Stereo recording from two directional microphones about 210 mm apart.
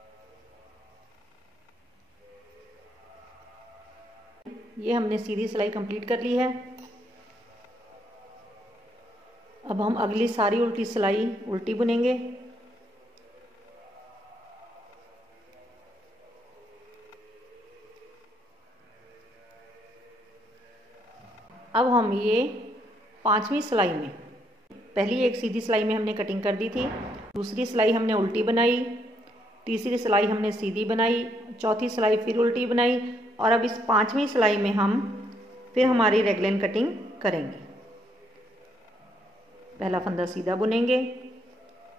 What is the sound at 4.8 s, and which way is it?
A woman's voice, 20° right (ahead or behind).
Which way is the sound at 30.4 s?
5° right (ahead or behind).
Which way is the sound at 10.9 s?
10° right (ahead or behind).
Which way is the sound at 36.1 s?
Centre (ahead or behind).